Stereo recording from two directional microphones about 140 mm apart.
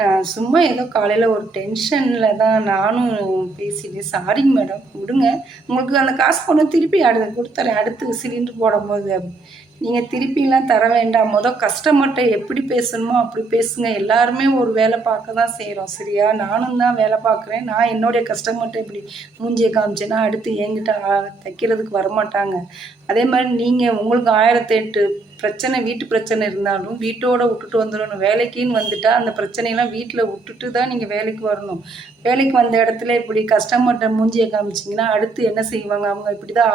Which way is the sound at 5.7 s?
Centre (ahead or behind).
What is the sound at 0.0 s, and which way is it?
Speech, centre (ahead or behind).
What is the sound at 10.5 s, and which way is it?
Speech, centre (ahead or behind).